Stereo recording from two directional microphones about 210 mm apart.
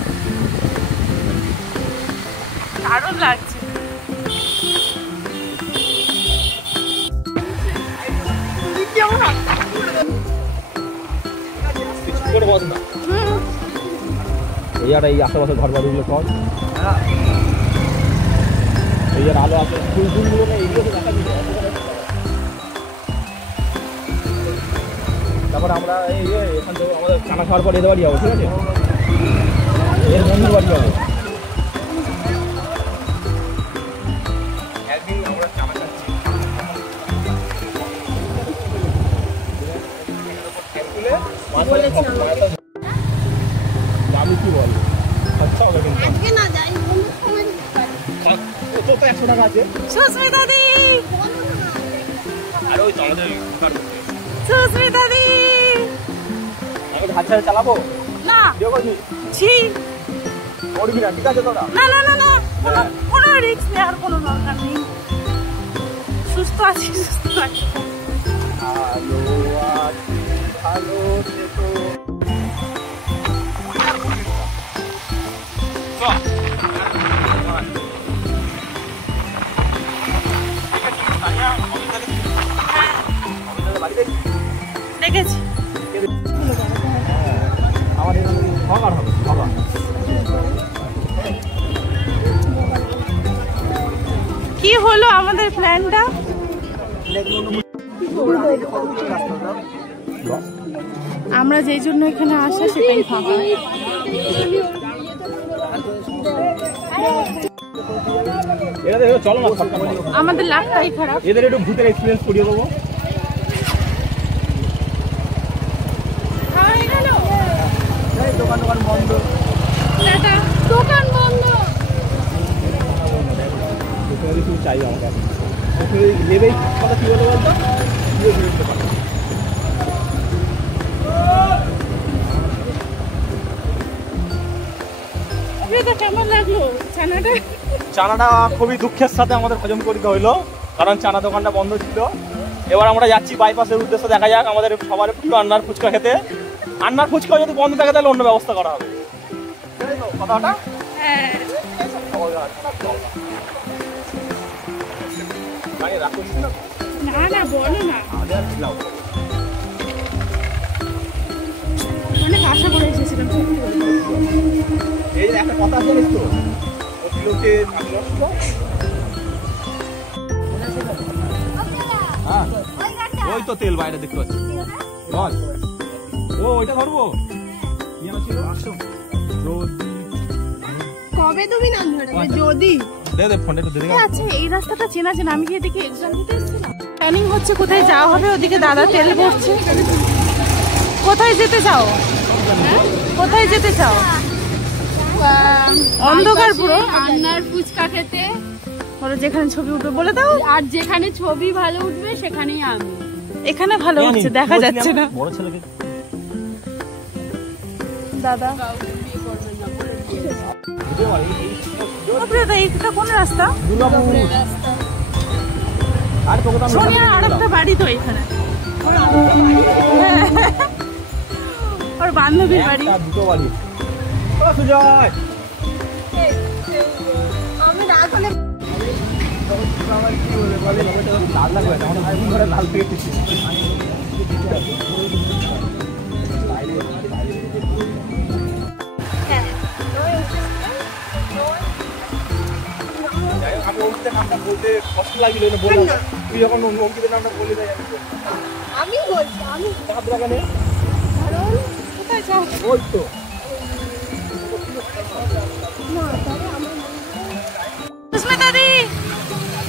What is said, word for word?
দারুণ লাগছে। এই আর এই আশেপাশে ঘর বাড়িগুলো সব এই আর আলো আছে ফুল ফুলগুলো না এইগুলো দেখা দিচ্ছে। তারপর আমরা এই এখান থেকে আমাদের খানা খাওয়ার পর এদের বাড়ি যাবো, ঠিক আছে? এর বন্ধুর বাড়ি যাবো। একদিন আমরা চানা খাচ্ছি আমি কি বল আচ্ছা হবে কিন্তু আজকে না যাই কত তো একশো টাকা আছে। সুস্মিতা দি আর ওই আমাদের সুস্মিতা দি আমি হাত ছেড়ে চালাবো না দেখোনি ছি ওড়বি না, ঠিক আছে? তোরা না না না না কোনো কোনো রিস্ক নেই, আর কোনো দরকার নেই। সুস্থ আছি, সুস্থ আছি। ভালো আছি, ভালো থেকো। দেখেছি আমার খাবার হবে খাবার কি হলো আমাদের প্ল্যানটা? আমরা যেই জন্য এখানে আসা সেটাই ফাঁকা। আমাদের লাখটাই খারাপ। এদের একটু ভূতের এক্সপিরিয়েন্স করিয়ে দেবো। দোকান দোকান বন্ধ, দোকান বন্ধ। চাই আমাকে নেবেই কথা কি বলে বলতো কেমন লাগলো চানাটা? চানাটা খুবই দুঃখের সাথে আমাদের হজম করতে হইলো, কারণ চানা দোকানটা বন্ধ ছিল। এবার আমরা যাচ্ছি বাইপাসের উদ্দেশ্যে, দেখা যাক আমাদের সবার প্রিয় আন্নার ফুচকা খেতে। আন্নার ফুচকা যদি বন্ধ থাকে তাহলে অন্য ব্যবস্থা করা হবে। কথাটা না না বলো না, অনেক আশা করে এসেছিলাম। এই যে একটা কথা জানিস তো, লোকে ওই তো তেল বাইরে দেখতে পাচ্ছি। ও ওইটা ধরবো কবে তুমি নাম ধরবে? যদি দে দে ফোনটা একটু দে দে। আচ্ছা এই রাস্তাটা চেনা চেনা, আমি কি এদিকে এক্সাম দিতে এসেছিলাম? প্ল্যানিং হচ্ছে কোথায় যাওয়া হবে, ওদিকে দাদা তেল ভরছে। কোথায় যেতে চাও? কোথায় যেতে চাও? অন্ধকার পুরো আন্নার ফুচকা খেতে, বলো যেখানে ছবি উঠবে বলে দাও। আর যেখানে ছবি ভালো উঠবে সেখানেই আমি। এখানে ভালো হচ্ছে, দেখা যাচ্ছে না। বড় ছেলেকে দাদা এইটা কোন রাস্তা? সোনিয়া আর একটা বাড়ি তো এখানে, ওর বান্ধবীর বাড়ি। দুটো বাড়ি। আমি লাল লাগবে লাল থেকে আমি অঙ্কিতের নামটা বলতে কষ্ট লাগছিল, বললাম তুই যখন অঙ্কিতের নামটা বলে দেয় আমি বলছি। আমি কোথায় যাও? ওই তো সুস্মিতা দি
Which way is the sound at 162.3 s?
40° left (ahead or behind).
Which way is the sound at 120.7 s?
15° left (ahead or behind).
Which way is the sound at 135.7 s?
30° left (ahead or behind).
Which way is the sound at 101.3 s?
40° left (ahead or behind).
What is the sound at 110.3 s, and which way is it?
Speech, centre (ahead or behind).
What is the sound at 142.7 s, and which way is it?
Speech, 5° right (ahead or behind).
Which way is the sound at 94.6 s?
5° left (ahead or behind).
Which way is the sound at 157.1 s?
40° left (ahead or behind).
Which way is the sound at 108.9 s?
45° right (ahead or behind).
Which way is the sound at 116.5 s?
50° left (ahead or behind).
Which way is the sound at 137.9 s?
Centre (ahead or behind).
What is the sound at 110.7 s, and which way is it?
Speech, 20° left (ahead or behind).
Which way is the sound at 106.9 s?
20° left (ahead or behind).